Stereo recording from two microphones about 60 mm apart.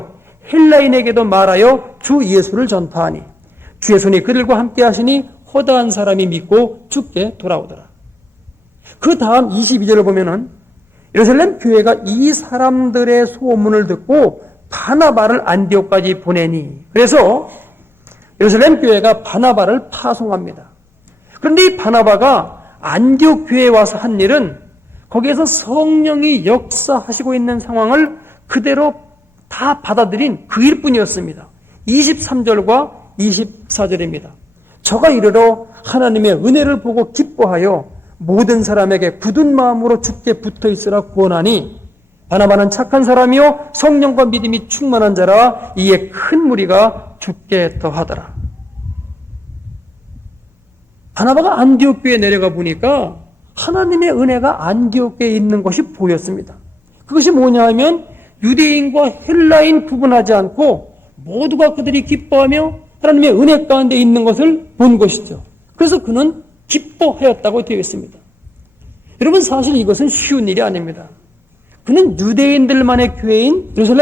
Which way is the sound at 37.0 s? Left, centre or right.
Right.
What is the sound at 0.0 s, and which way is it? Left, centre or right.
Speech, right.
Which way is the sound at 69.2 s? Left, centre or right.
Right.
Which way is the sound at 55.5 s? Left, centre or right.
Right.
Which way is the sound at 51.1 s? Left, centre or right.
Right.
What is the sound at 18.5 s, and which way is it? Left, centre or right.
Speech, right.